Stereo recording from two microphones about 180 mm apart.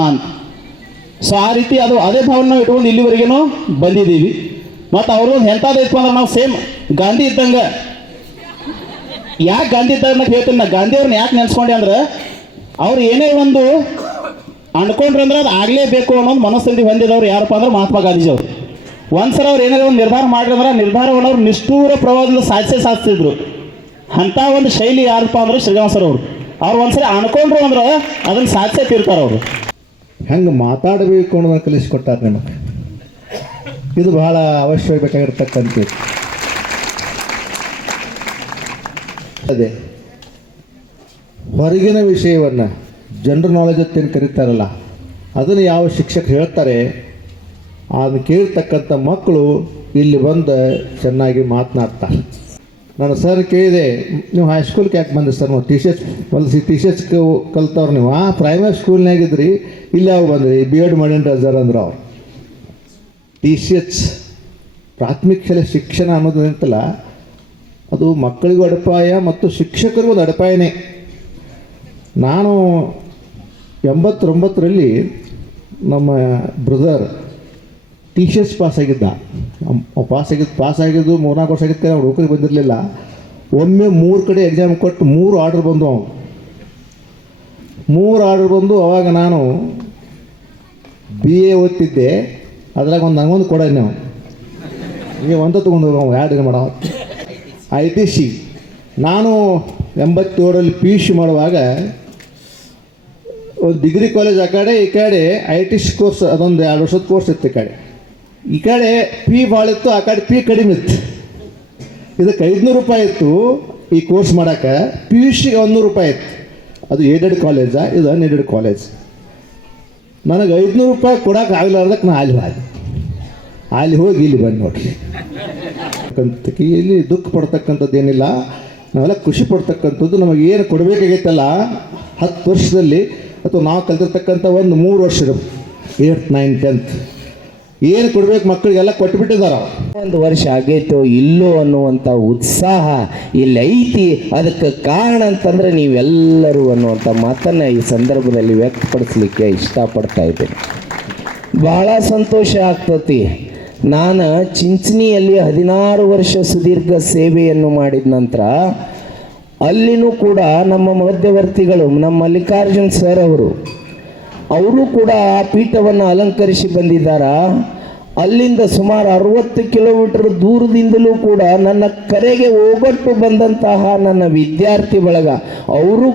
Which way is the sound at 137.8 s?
45° right (ahead or behind).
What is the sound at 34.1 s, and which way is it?
A man's voice, 45° right (ahead or behind).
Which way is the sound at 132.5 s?
45° right (ahead or behind).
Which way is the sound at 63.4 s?
45° right (ahead or behind).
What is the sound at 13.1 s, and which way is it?
A man's voice, 35° right (ahead or behind).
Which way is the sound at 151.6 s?
35° right (ahead or behind).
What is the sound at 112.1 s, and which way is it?
A man's voice, 45° right (ahead or behind).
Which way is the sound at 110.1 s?
45° right (ahead or behind).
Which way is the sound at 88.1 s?
50° right (ahead or behind).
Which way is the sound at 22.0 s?
25° right (ahead or behind).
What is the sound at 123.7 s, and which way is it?
A man's voice, 50° right (ahead or behind).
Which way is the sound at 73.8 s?
45° right (ahead or behind).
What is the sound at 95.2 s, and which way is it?
Speech, 50° right (ahead or behind).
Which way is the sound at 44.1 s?
45° right (ahead or behind).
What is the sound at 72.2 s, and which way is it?
Speech, 45° right (ahead or behind).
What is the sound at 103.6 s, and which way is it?
Speech, 50° right (ahead or behind).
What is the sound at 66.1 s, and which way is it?
Speech, 50° right (ahead or behind).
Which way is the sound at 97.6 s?
45° right (ahead or behind).